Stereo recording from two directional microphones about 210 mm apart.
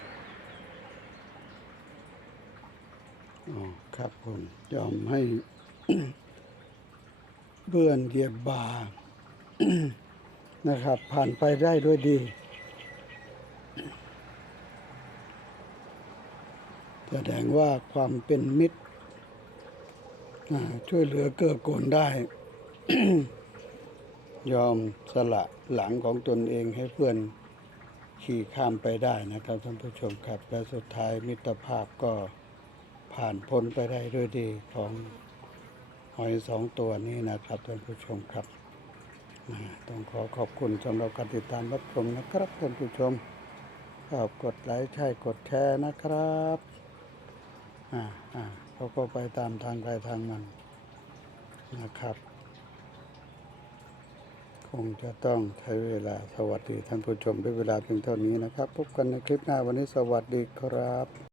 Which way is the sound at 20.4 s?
30° left (ahead or behind).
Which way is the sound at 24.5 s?
30° left (ahead or behind).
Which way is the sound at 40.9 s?
25° left (ahead or behind).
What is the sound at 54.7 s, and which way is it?
Speech, 20° left (ahead or behind).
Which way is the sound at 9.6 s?
20° left (ahead or behind).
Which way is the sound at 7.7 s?
30° left (ahead or behind).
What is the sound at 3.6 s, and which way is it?
Speech, 30° left (ahead or behind).